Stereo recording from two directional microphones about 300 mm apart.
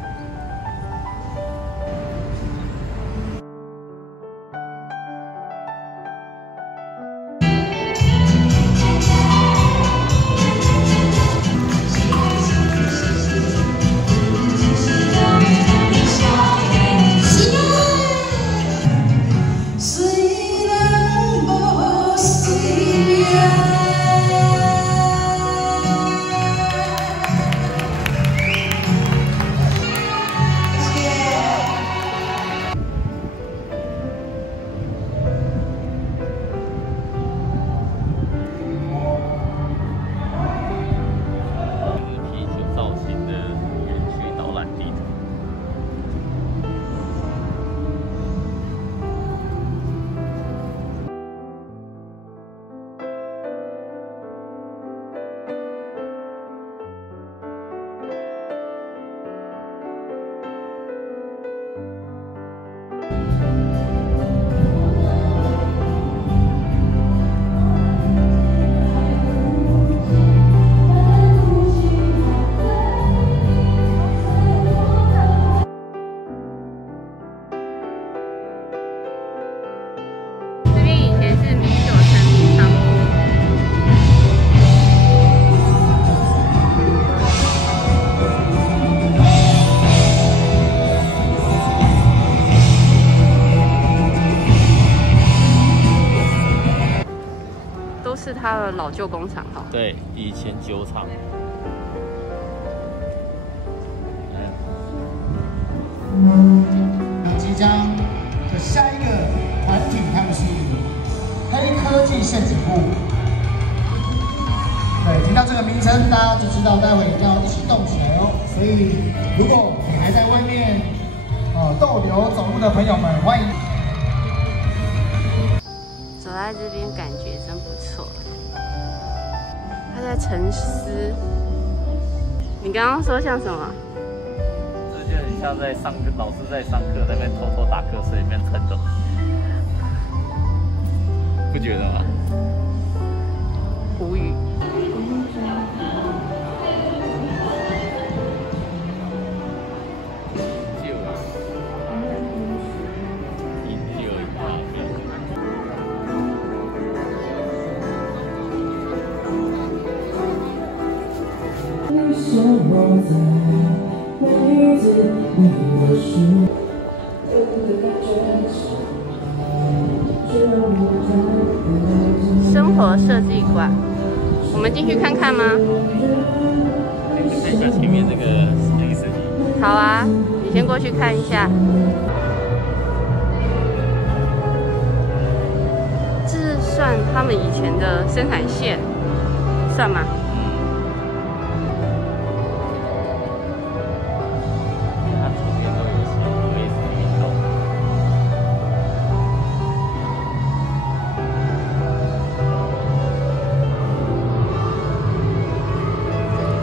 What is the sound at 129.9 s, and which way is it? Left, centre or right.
Speech, centre.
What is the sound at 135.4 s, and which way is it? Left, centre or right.
Speech, centre.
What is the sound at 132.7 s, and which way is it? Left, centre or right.
Speech, centre.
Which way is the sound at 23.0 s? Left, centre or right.
Centre.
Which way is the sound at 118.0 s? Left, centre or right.
Left.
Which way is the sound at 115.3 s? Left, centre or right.
Centre.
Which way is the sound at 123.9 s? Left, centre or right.
Centre.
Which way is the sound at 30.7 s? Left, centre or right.
Centre.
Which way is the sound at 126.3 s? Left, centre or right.
Centre.